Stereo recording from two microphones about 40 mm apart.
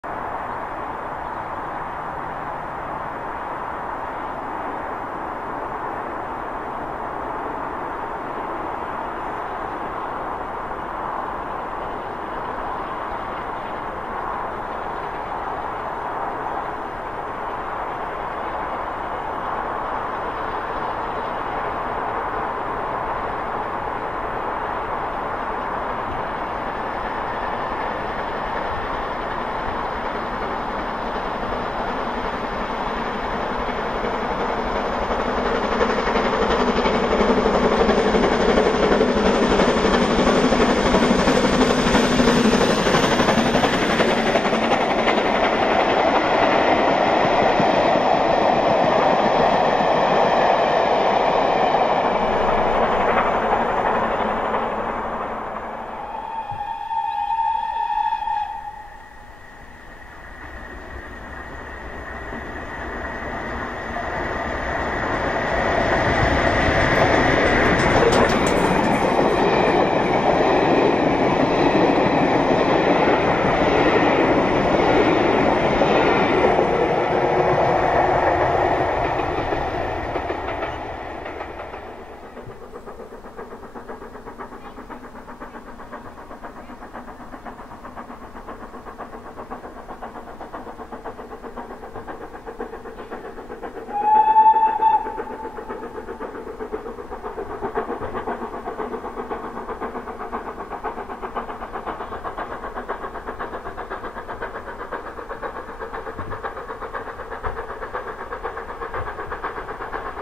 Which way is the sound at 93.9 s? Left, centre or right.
Left.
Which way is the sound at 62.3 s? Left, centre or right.
Left.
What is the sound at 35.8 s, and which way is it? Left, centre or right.
Train, left.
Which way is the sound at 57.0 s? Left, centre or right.
Left.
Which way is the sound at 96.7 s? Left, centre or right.
Centre.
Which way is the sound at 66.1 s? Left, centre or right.
Left.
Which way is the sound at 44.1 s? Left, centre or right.
Left.